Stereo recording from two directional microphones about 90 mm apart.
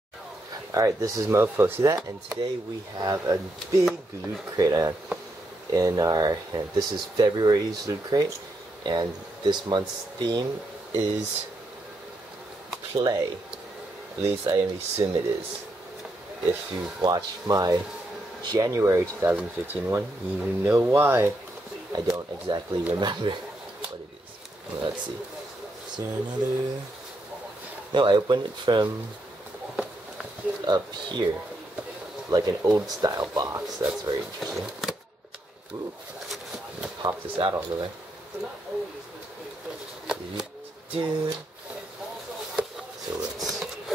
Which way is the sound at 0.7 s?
40° right (ahead or behind).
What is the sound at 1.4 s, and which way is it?
Speech, 25° right (ahead or behind).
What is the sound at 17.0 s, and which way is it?
Speech, 45° right (ahead or behind).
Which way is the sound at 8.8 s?
55° right (ahead or behind).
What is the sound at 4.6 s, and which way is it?
Speech, 45° right (ahead or behind).